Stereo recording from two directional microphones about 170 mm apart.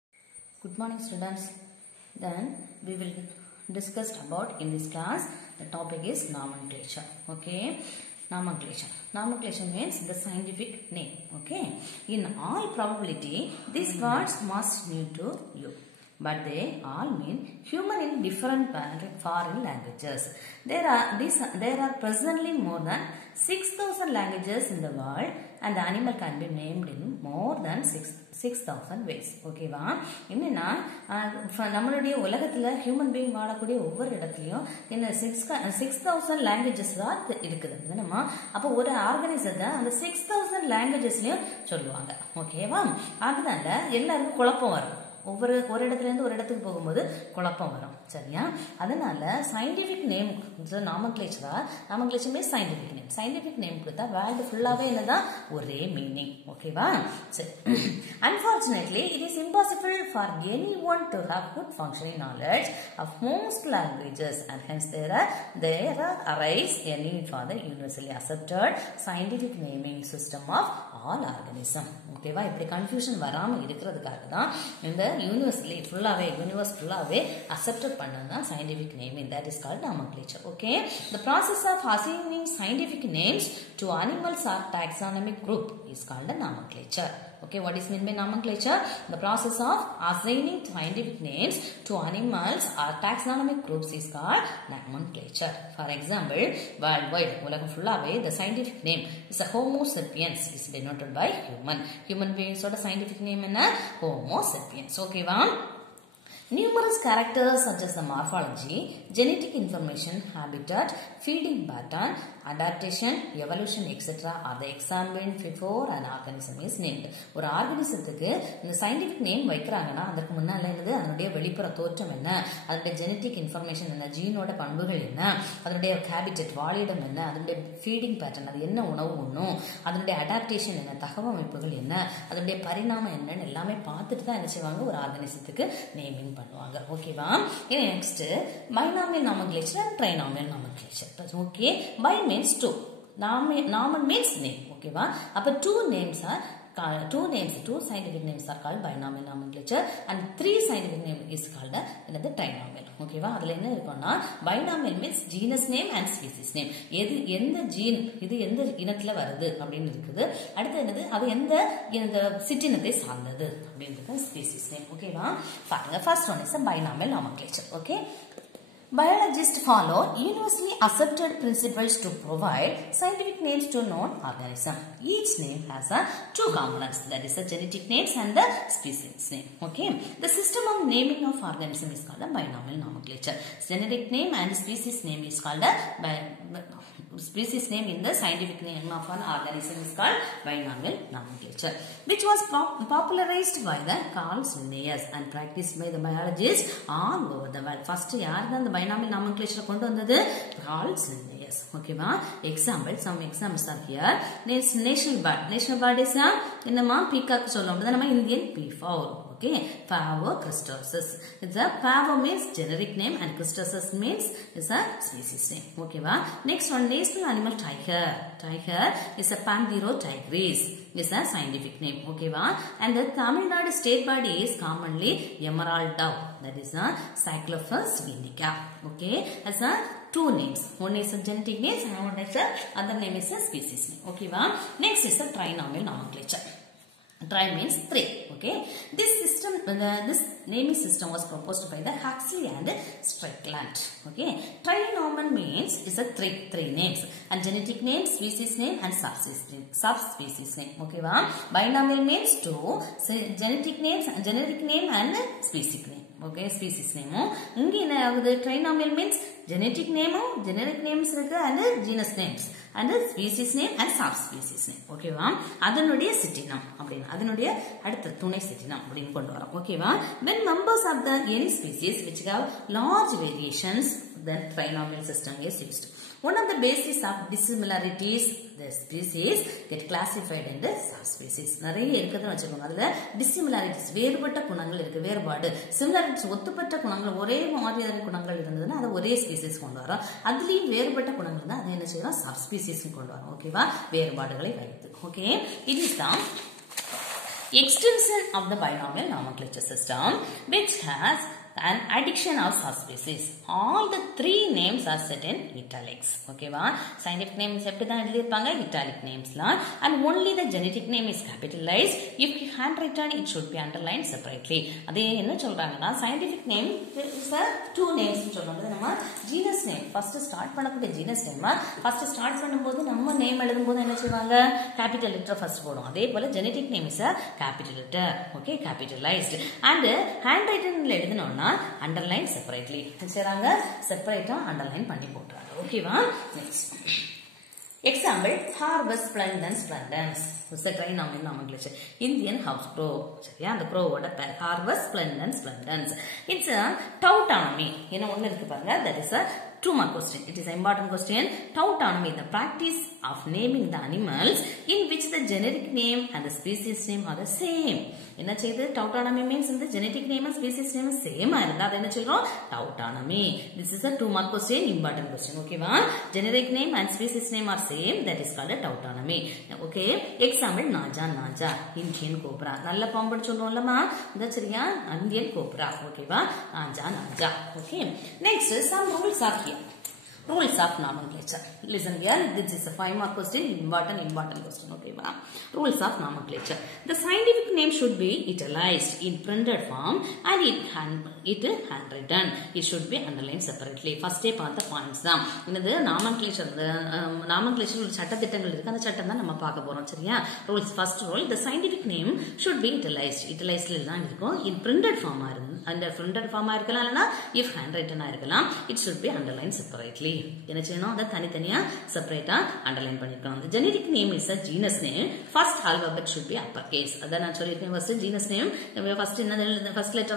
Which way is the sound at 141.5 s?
25° left (ahead or behind).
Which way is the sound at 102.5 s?
25° left (ahead or behind).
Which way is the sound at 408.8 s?
10° left (ahead or behind).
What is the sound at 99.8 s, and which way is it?
Speech, 25° left (ahead or behind).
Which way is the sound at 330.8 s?
10° left (ahead or behind).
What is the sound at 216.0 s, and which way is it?
A woman's voice, 20° left (ahead or behind).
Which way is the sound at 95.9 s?
25° right (ahead or behind).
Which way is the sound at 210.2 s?
25° left (ahead or behind).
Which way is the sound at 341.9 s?
10° left (ahead or behind).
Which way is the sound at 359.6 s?
10° left (ahead or behind).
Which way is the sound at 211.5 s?
25° left (ahead or behind).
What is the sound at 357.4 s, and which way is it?
A woman's voice, 10° left (ahead or behind).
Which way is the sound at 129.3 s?
20° left (ahead or behind).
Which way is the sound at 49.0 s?
20° left (ahead or behind).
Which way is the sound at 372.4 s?
15° left (ahead or behind).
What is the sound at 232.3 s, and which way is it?
A woman's voice, 30° left (ahead or behind).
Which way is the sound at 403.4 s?
25° right (ahead or behind).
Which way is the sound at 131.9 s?
20° left (ahead or behind).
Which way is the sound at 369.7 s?
10° left (ahead or behind).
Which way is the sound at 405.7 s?
10° left (ahead or behind).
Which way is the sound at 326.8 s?
Centre (ahead or behind).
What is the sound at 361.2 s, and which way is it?
A woman's voice, 10° left (ahead or behind).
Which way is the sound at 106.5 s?
20° left (ahead or behind).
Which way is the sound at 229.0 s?
25° left (ahead or behind).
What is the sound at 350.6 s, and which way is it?
A woman's voice, 10° left (ahead or behind).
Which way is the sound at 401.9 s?
10° left (ahead or behind).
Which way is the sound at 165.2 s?
20° left (ahead or behind).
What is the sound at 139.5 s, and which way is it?
Speech, 30° left (ahead or behind).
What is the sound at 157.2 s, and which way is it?
A woman's voice, 30° left (ahead or behind).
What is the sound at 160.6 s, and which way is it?
A woman's voice, 35° left (ahead or behind).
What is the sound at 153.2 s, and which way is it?
A woman's voice, 30° left (ahead or behind).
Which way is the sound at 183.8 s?
30° right (ahead or behind).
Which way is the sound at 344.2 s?
10° left (ahead or behind).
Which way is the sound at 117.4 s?
20° left (ahead or behind).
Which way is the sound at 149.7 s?
30° left (ahead or behind).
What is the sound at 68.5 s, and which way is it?
A woman's voice, 15° left (ahead or behind).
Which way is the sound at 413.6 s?
10° left (ahead or behind).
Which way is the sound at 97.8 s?
25° left (ahead or behind).